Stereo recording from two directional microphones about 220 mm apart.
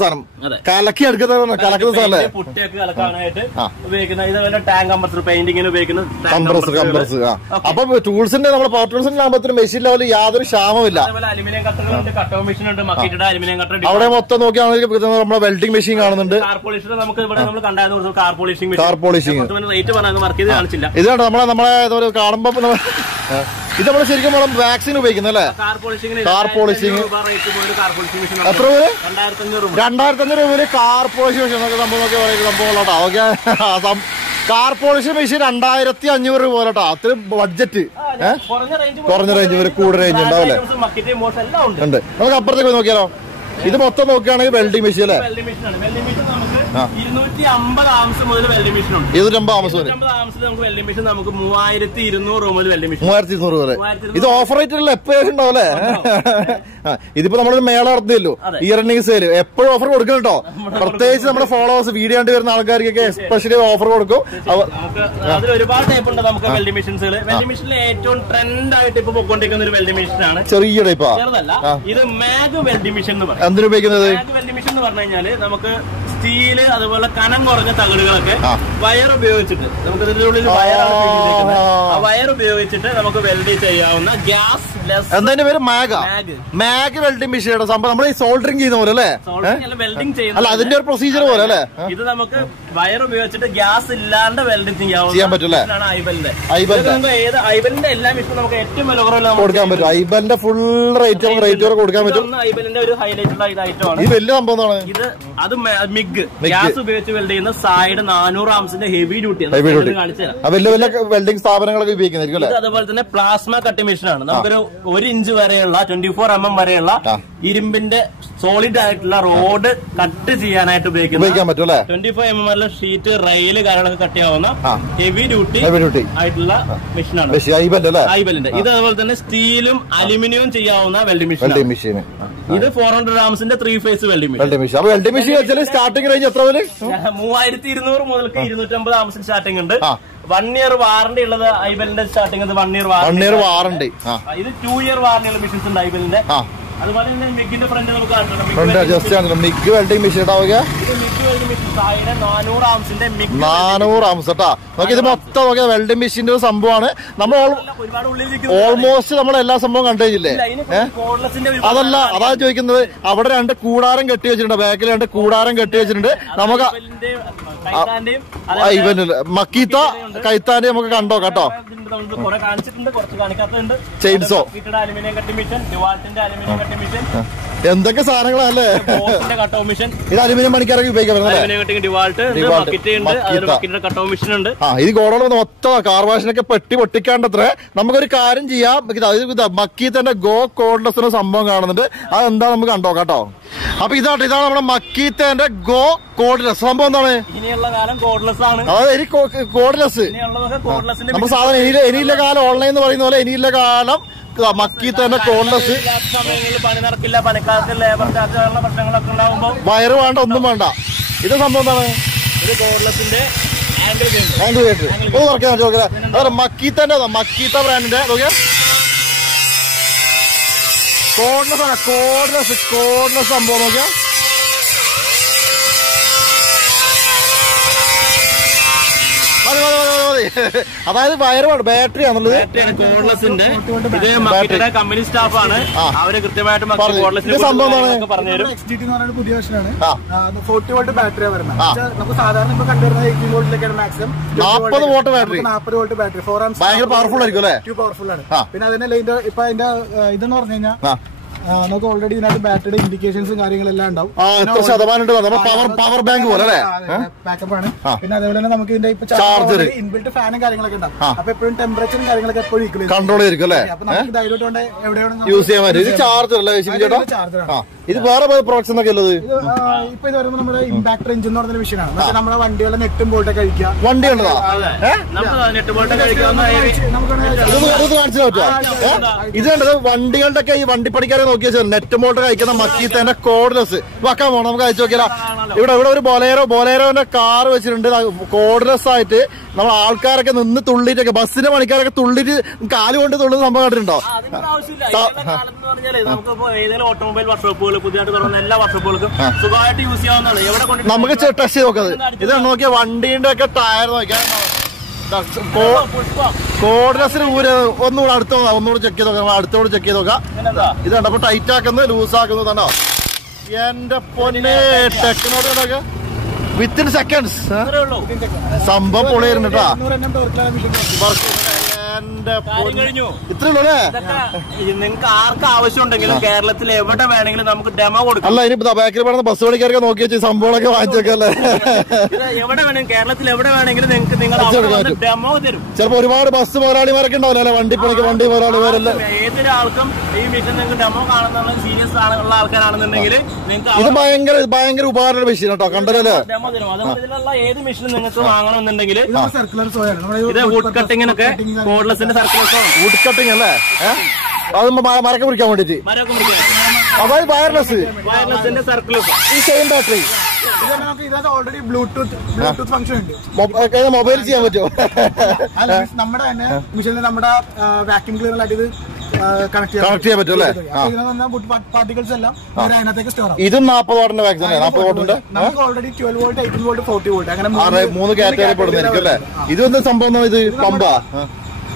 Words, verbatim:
കലക്കി എടുക്കുന്ന കലക്കുന്ന സാധനം പുട്ടിയൊക്കെ കലക്കാനായിട്ട് ഉപയോഗിക്കുന്ന ഇതേപോലെ ടാങ്ക് കംപ്രസർ പെയിന്റിങ്ങിന് ഉപയോഗിക്കുന്ന കംപ്രസർ കംപ്രസർ അപ്പൊ ടൂൾസിന്റെ നമ്മുടെ പവർ ടൂൾസിന്റെ ആകുമ്പോഴത്തേനും മെഷീൻ ലെവലിൽ യാതൊരു ക്ഷാമമില്ല. അലുമിനിയം കട്ടറുകളുണ്ട്, കട്ടർ മെഷീൻ ഉണ്ട്, മക്കിയുടെ അലുമിനിയം കട്ടർ. അവിടെ മൊത്തം നോക്കിയാണെങ്കിൽ നമ്മുടെ വെൽഡിംഗ് മെഷീൻ കാണുന്നുണ്ട്. കാർ പോളിഷർ നമുക്ക് ഇവിടെ നമ്മൾ കണ്ടായിരുന്നു. Car polishing car polishing rate പറഞ്ഞാൽ വർക്ക് ചെയ്ത് കാണിച്ചില്ല. ഇതാണ് നമ്മളെ നമ്മളെ കാണുമ്പോ ഇത് നമ്മള് ശരിക്കും നമ്മൾ വാക്സിൻ ഉപയോഗിക്കുന്നത് അല്ലേ? കാർ പോളിഷിംഗ് കാർ പോളിഷിംഗ് എത്ര രൂപ? രണ്ടായിരത്തി അഞ്ഞൂറ് രൂപ കാർ പോളിഷിംഗ് മെഷീൻ സംഭവം നോക്കി സംഭവം ഓക്കെ. കാർ പോളിഷിംഗ് മെഷീൻ രണ്ടായിരത്തി അഞ്ഞൂറ് രൂപ കേട്ടോ. അത്ര ബഡ്ജറ്റ് കുറഞ്ഞ റേഞ്ച് വരെ കൂടുതൽ റേഞ്ച് ഉണ്ടാവില്ലേ? ഉണ്ട്. നമുക്ക് അപ്പുറത്തേക്ക് പോയി നോക്കിയാലോ? ഇത് മൊത്തം നോക്കുകയാണെങ്കിൽ വെൽഡിംഗ് മെഷീൻ അല്ലേ? ഇരുന്നൂറ്റി അമ്പത് ആംസ് മുതൽ വെൽഡിംഗ് മെഷീൻ ഉണ്ട്. ഇരുന്നൂറ്റമ്പത് ആംസ് വരെ നമുക്ക് വെൽഡിംഗ് മെഷീൻ നമുക്ക് മൂവായിരത്തി ഇരുന്നൂറ് രൂപ മുതൽ വെൽഡിംഗ് മെഷീൻ മൂവായിരത്തി ഇരുന്നൂറ് വരെ. ഇത് ഓഫർ റേറ്റിലുള്ള എപ്പോഴും ഉണ്ടാവും അല്ലേ? ഇതിപ്പോ നമ്മളൊരു മേള നടത്തിയല്ലോ, ഇയറിംഗ് സെയിൽ എപ്പോഴും ഓഫർ കൊടുക്കും കേട്ടോ. പ്രത്യേകിച്ച് നമ്മുടെ ഫോളോവേഴ്സ് വീഡിയോ കണ്ടു വരുന്ന ആൾക്കാർക്കൊക്കെ എസ്പെഷ്യലി ഓഫർ കൊടുക്കും. അതിൽ ഒരുപാട് ടൈപ്പ് ഉണ്ട് നമുക്ക് വെൽഡിംഗ് മെഷീൻസുകൾ. വെൽഡിംഗ് മെഷീനിൽ ഏറ്റവും ട്രെൻഡ് ആയിട്ട് ഇപ്പൊ പൊക്കൊണ്ടിരിക്കുന്ന ഒരു വെൽഡിംഗ് മെഷീൻ ആണ്. ചെറിയ ടൈപ്പാ, ചെറുതല്ല. ഇത് മാഗ് വെൽഡിംഗ് മെഷീൻ എന്ന് പറയും. എന്തിനു ഉപയോഗിക്കുന്നത്? മാഗ് വെൽഡിംഗ് മെഷീൻ എന്ന് പറഞ്ഞു കഴിഞ്ഞാല് നമുക്ക് സ്റ്റീല് അതുപോലെ കനം കുറഞ്ഞ തകിടുകളൊക്കെ വയർ ഉപയോഗിച്ചിട്ട് നമുക്ക് ഇതിന്റെ ഉള്ളിൽ വയറാണ് ആ വയർ ഉപയോഗിച്ചിട്ട് നമുക്ക് വെൽഡ് ചെയ്യാവുന്ന ഗ്യാസ് എന്താ പേര്? മാഗ് മാഗ് വെൽഡിംഗ് മെഷീൻ സംഭവം. നമ്മൾ ഈ സോൾഡറിംഗ് ചെയ്യുന്ന പോലെ അല്ലേ? വെൽഡിംഗ് ചെയ്യുന്ന അതിന്റെ ഒരു പ്രൊസീജിയർ പോലെ അല്ലേ? ഇത് നമുക്ക് വയർ ഉപയോഗിച്ചിട്ട് ഗ്യാസ് ഇല്ലാണ്ട് വെൽഡിംഗ് ചെയ്യാൻ പറ്റും. ഐബലിന്റെ ഏത് ഐബലിന്റെ എല്ലാ മെഷീനും നമുക്ക് ഏറ്റവും വില കുറവില്ല കൊടുക്കാൻ പറ്റും. ഐബലിന്റെ ഫുൾ റേറ്റ് റേറ്റ് കൊടുക്കാൻ പറ്റും. ഐബലിന്റെ ഒരു ഹൈലൈറ്റ് ഉള്ള ഐറ്റമാണ്. ഇത് വലിയ സംഭവം. ഇത് അത് മിഗ് ഗ്യാസ് ഉപയോഗിച്ച് വെൽഡ് ചെയ്യുന്ന സായുടെ നാനൂറ് ആംസിന്റെ ഹെവി ഡ്യൂട്ടി വലിയ വലിയ വെൽഡിംഗ് സ്ഥാപനങ്ങളൊക്കെ ഉപയോഗിക്കുന്നത്. അതുപോലെ തന്നെ പ്ലാസ്മ കട്ടിംഗ് മെഷീൻ ആണ്. നമുക്കൊരു ഒരു ഇഞ്ച് വരെയുള്ള ട്വന്റി ഫോർ എം എം വരെയുള്ള ഇരുമ്പിന്റെ സോളിഡ് ആയിട്ടുള്ള റോഡ് കട്ട് ചെയ്യാനായിട്ട് ഉപയോഗിക്കുന്ന ട്വന്റി ഫോർ എം എം വരെയുള്ള ഷീറ്റ് റെയില് കാര്യങ്ങളൊക്കെ കട്ട് ചെയ്യാവുന്ന ഹെവി ഡ്യൂട്ടി ആയിട്ടുള്ള മെഷീനാണ് ഐബലിന്റെ. ഇത് അതുപോലെ തന്നെ സ്റ്റീലും അലുമിനിയവും ചെയ്യാവുന്ന വെൽഡിംഗ് മെഷീൻ. ഇത് four hundred ആംസിന്റെ three phase welding machine. Welding machine starting range എത്ര വരെ? മൂവായിരത്തി ഇരുന്നൂറ് മുതൽക്ക് ഇരുന്നൂറ്റമ്പത് ആംസിൽ സ്റ്റാർട്ടിംഗ് ഉണ്ട്. വൺ ഇയർ വാറണ്ടി ഉള്ളത് ഐബലിന്റെ സ്റ്റാർട്ടിംഗ് വൺ ഇയർ വാറണ്ടി. ഇത് ടു ഇയർ വാറണ്ടി ഉള്ള മെഷീൻസ് ഉണ്ട് ഐബലിന്റെ. അതുപോലെ തന്നെ മിഗിന്റെ ഫ്രണ്ട് നമുക്ക് മിഗ് വെൽഡിംഗ് മെഷീൻ നാനൂറ് ആംസിന്റെ നാനൂറ് ആംസ് കേട്ടാ. നോക്കി ഇത് മൊത്തം നോക്കിയാൽ വെൽഡിംഗ് മെഷീന്റെ ഒരു സംഭവമാണ്. നമ്മൾ ഓൾമോസ്റ്റ് നമ്മൾ എല്ലാ സംഭവം കണ്ടേജില്ലേ? അതല്ല, അതാ ചോദിക്കുന്നത്. അവിടെ രണ്ട് കൂടാരം കെട്ടി വെച്ചിട്ടുണ്ട്, ബാക്കിൽ രണ്ട് കൂടാരം കെട്ടി വെച്ചിട്ടുണ്ട്. നമുക്ക് മക്കീത്ത കൈത്താന്റെ നമുക്ക് കണ്ടോ കേട്ടോ. ചെയിൻസോ എന്തൊക്കെ സാധനങ്ങളല്ലേ? ഇത് അലുമിനിയം പണിക്കാരൊക്കെ ഉപയോഗിക്കാൻ ഇത് ഗോഡൗൺ മൊത്തം കാർ വാഷിനൊക്കെ പെട്ടി പൊട്ടിക്കാണ്ടത്ര. നമുക്കൊരു കാര്യം ചെയ്യാം, മക്കീത്തന്റെ ഗോ കോഡ്ലെസ് സംഭവം കാണുന്നുണ്ട്. അതെന്താ നമുക്ക് കണ്ടോ കേട്ടോ. അപ്പൊ ഇതാട്ടോ, ഇതാണ് നമ്മുടെ മക്കീത്തന്റെ ഗോ കോഡ്ലെസ് സംഭവം. എന്താണ് ഇനിയുള്ള കാലം കോഡ്ലെസ് ആണ്. അതായത് കോഡ്ലെസ് നമ്മൾ സാധനം ഇനിയില്ല കാലം ഓൺലൈൻ എന്ന് പറയുന്ന പോലെ ഇനിയില്ല കാലം മക്കി തന്നെ കോൺലെസ് സമയങ്ങളിൽ പണി നടക്കില്ല, പണിക്കാർക്ക് ലേബർ ചാർജുള്ള പ്രശ്നങ്ങളൊക്കെ ഉണ്ടാവുമ്പോ വയറ് വേണ്ട, ഒന്നും വേണ്ട. ഇത് സംഭവം എന്താണ്? ഇത് കോർലെസിന്റെ ആംഗിൾ അതെ മക്കീത്തന്റെ മക്കീത്ത ബ്രാൻഡിന്റെ കോഡ്ലെസ് ആണ്. കോഡ്ലെസ് കോഡ്ലെസ് സംഭവം നോക്കിയാ മതി മതി മതി മതി. അതായത് വയറ് വേണം, ബാറ്ററി ആണുള്ളത്. കോഡ്ലെസിന്റെ കമ്പനി സ്റ്റാഫാണ്, അവര് കൃത്യമായിട്ട് സംഭവം പറഞ്ഞുതരും. പുതിയ വെർഷനാണ്, ഫോർട്ടി വോൾട്ട് ബാറ്ററിയാണ് വരുന്നത്. നമുക്ക് സാധാരണ ഇപ്പൊ കണ്ടുവരുന്നത് എയ്റ്റി വോൾട്ടിലേക്കാണ് മാക്സിമം. നാൽപ്പത് വോൾട്ട് ബാറ്ററി, നാൽപ്പത് വോൾട്ട് ബാറ്ററി ഫോർ ആംസ് ഭയങ്കര പവർഫുൾ ആയിരിക്കും അല്ലേ? ടു പവർഫുൾ ആണ്. പിന്നെ അതിന്റെ ഇപ്പൊ അതിന്റെ ഇതെന്ന് പറഞ്ഞു കഴിഞ്ഞാൽ നമുക്ക് ഓൾറെഡി ഇതിനകത്ത് ബാറ്ററിയുടെ ഇൻഡിക്കേഷൻസും കാര്യങ്ങളെല്ലാം ഉണ്ടാവും. പവർ ബാങ്ക് പോലെ ബാക്കപ്പ് ആണ്. പിന്നെ അതേപോലെ തന്നെ നമുക്ക് ഇതിന്റെ ഇപ്പൊ ചാർജർ ഇൻബിൽറ്റ് ഫാനും കാര്യങ്ങളൊക്കെ ഉണ്ടാവും. അപ്പൊ എപ്പോഴും ടെമ്പറേച്ചറും കാര്യങ്ങളൊക്കെ എപ്പോഴും ഈക്വൽ കൺട്രോൾ ചെയ്തിരിക്കും അല്ലേ? അപ്പൊ നമുക്ക് ധൈര്യമായിട്ട് കൊണ്ട് എവിടെയാണ് യൂസ് ചെയ്യാൻ പറ്റും. ഇത് ചാർജർ അല്ലേ ചാർജറാണ്. ഇത് വേറെ പ്രൊഡക്ഷൻ ഒക്കെ ഉള്ളത്. ഇപ്പൊ ഇത് പറയുമ്പോൾ നമ്മുടെ ഇമ്പാക്ട് എഞ്ചിൻ എന്ന് പറഞ്ഞ മെഷീനാണ്. പക്ഷെ നമ്മുടെ വണ്ടികളെ നെട്ടും ബോൾട്ടൊക്കെ കഴിക്കാം. വണ്ടി ഉള്ളതാ ഇത് കണ്ടത് വണ്ടികളുടെ ഒക്കെ ഈ വണ്ടിപ്പണിക്കാരെ നോക്കിയാൽ നെറ്റ് മോട്ടർ കഴിക്കുന്ന മക്കീത്തന്നെ കോഡ്ലെസ് വെക്കാൻ പോകണം. നമുക്ക് അയച്ചു നോക്കിയാ ഇവിടെ ഇവിടെ ഒരു ബൊലേറോ ബൊലേറോന്റെ കാർ വെച്ചിട്ടുണ്ട് കോഡ്ലെസ് ആയിട്ട്. നമ്മൾ ആൾക്കാരൊക്കെ നിന്ന് തുള്ളിട്ടൊക്കെ ബസ്സിന്റെ പണിക്കാരൊക്കെ തുള്ളിട്ട് കാല് കൊണ്ട് തുള്ളുന്ന സംഭവം കണ്ടിട്ടുണ്ടോ? ഓട്ടോമൊബൈൽ വർക്ക്ഷോപ്പുകൾ പുതിയതായിട്ട് തുറന്ന എല്ലാ വർക്ക്ഷോപ്പുകൾക്കും സുഖമായിട്ട് യൂസ് ചെയ്യാവുന്നതാണ്. എവിടെ കൊണ്ട് നമുക്ക് ടെസ്റ്റ് ചെയ്ത് നോക്കുന്നത്. ഇത് നോക്കിയാൽ വണ്ടീന്റെ ഒക്കെ ടയർ നോക്കിയാൽ കോഡ്ലെസ്സിന് ഊര് ഒന്നുകൂടെ അടുത്ത് ഒന്നുകൂടെ ചെക്ക് ചെയ്ത് നോക്കാം. അടുത്തോട് ചെക്ക് ചെയ്ത് നോക്കാം. ഇത് കണ്ടപ്പോ ടൈറ്റ് ആക്കുന്നത് ലൂസ് ആക്കുന്നത് തന്നെ. എന്റെ പൊന്നെ ടെക്നോളജി വിത്തിൻ സെക്കൻഡ്സ് സംഭവം പൊളിയായിരുന്നു കേട്ടോ. നിങ്ങൾക്ക് ആർക്ക് ആവശ്യമുണ്ടെങ്കിലും കേരളത്തിൽ എവിടെ വേണമെങ്കിലും നമുക്ക് ഡെമോ കൊടുക്കാം. അല്ല ഇനി ബാക്കിൽ പറയുന്ന ബസ് പണിക്കാരൊക്കെ നോക്കി വെച്ച് സംഭവങ്ങളൊക്കെ വാങ്ങിച്ചേക്കല്ലേ? എവിടെ വേണമെങ്കിലും കേരളത്തിൽ എവിടെ വേണമെങ്കിലും നിങ്ങൾക്ക് നിങ്ങൾ ഡെമോ തരും. ചിലപ്പോ ഒരുപാട് ബസ് മുതലാളിമാരൊക്കെ ഉണ്ടാവില്ല, വണ്ടി പണിക്ക് വണ്ടി മുതലാളിമാരല്ല. ഏതൊരാൾക്കും ഈ മിഷൻ നിങ്ങൾക്ക് ഡെമോ കാണുന്ന സീരിയസ് ആളുള്ള ആൾക്കാരാണെന്നുണ്ടെങ്കിൽ നിങ്ങൾക്ക് ഇത് ഭയങ്കര ഭയങ്കര ഉപകാരമുള്ള മെഷീൻ കേട്ടോ. കണ്ടല്ലേ? ഡെമോ തരും. അതുപോലെ ഇതിലുള്ള ഏത് മെഷീനും നിങ്ങൾക്ക് വാങ്ങണമെന്നുണ്ടെങ്കിൽ ഇത് വുഡ് കട്ടിങ്ങിനൊക്കെ കോഡ്ലെസ്സിന്റെ വുഡ് കട്ടിങ് അല്ലേ? അത് മരക്ക പിടിക്കാൻ വേണ്ടിട്ട് അതായത് വയർലെസ് വയർലെസിന്റെ സർക്കുലർ ഈ same battery already Bluetooth Bluetooth function ഉണ്ട്. മൊബൈൽ ചെയ്യാൻ പറ്റുമോ? നമ്മുടെ തന്നെ മിഷനിൽ നമ്മുടെ വാക്യൂം ക്ലീനറായിട്ട് ഇത് കണക്ട് ചെയ്യാൻ പറ്റും അല്ലേ? പാർട്ടിക്കിൾസ് എല്ലാം അതിനകത്തേക്ക് സ്റ്റോർ ആവും. ഇതും നാൽപ്പത് വാട്ടിന്റെ വാക്സിൻ നാൽപ്പത് വാട്ടിന്റെ നമുക്ക് already twelve volt eighteen volt forty volt അങ്ങനെ മൂന്ന് കാറ്റഗറി പെടുന്നതായിരിക്കും അല്ലേ? ഇതെന്താ സംഭവം? ഇത് പമ്പാ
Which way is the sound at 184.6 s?
5° right (ahead or behind).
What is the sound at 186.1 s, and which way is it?
A man's voice, 5° right (ahead or behind).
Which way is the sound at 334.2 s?
15° right (ahead or behind).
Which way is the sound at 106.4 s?
5° right (ahead or behind).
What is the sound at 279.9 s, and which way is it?
A man's voice, 15° right (ahead or behind).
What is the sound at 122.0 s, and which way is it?
Speech, 30° right (ahead or behind).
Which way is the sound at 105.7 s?
10° left (ahead or behind).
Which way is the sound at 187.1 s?
35° right (ahead or behind).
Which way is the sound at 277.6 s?
20° right (ahead or behind).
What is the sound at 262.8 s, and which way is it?
A man's voice, 10° right (ahead or behind).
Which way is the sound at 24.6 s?
Centre (ahead or behind).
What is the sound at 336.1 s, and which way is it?
A man's voice, 50° right (ahead or behind).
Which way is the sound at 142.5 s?
10° right (ahead or behind).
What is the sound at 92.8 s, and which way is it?
A man's voice, 10° right (ahead or behind).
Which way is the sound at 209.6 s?
5° right (ahead or behind).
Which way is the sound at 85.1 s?
Centre (ahead or behind).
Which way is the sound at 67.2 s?
20° right (ahead or behind).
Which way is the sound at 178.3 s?
15° right (ahead or behind).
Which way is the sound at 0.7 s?
10° right (ahead or behind).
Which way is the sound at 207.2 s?
10° right (ahead or behind).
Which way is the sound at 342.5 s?
15° right (ahead or behind).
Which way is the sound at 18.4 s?
10° right (ahead or behind).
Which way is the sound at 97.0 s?
15° right (ahead or behind).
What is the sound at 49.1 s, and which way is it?
Speech, centre (ahead or behind).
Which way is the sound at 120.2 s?
10° right (ahead or behind).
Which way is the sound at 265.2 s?
5° right (ahead or behind).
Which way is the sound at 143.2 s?
10° right (ahead or behind).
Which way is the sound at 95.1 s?
Centre (ahead or behind).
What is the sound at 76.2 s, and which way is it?
A man's voice, 10° right (ahead or behind).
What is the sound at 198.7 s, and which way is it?
A man's voice, 10° right (ahead or behind).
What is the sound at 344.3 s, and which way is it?
Speech, 15° right (ahead or behind).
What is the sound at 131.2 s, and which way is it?
Speech, 15° right (ahead or behind).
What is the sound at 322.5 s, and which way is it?
Speech, 25° right (ahead or behind).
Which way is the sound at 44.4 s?
10° right (ahead or behind).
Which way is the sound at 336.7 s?
15° right (ahead or behind).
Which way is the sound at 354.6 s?
15° right (ahead or behind).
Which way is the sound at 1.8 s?
20° right (ahead or behind).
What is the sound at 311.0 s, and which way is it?
Speech, 10° right (ahead or behind).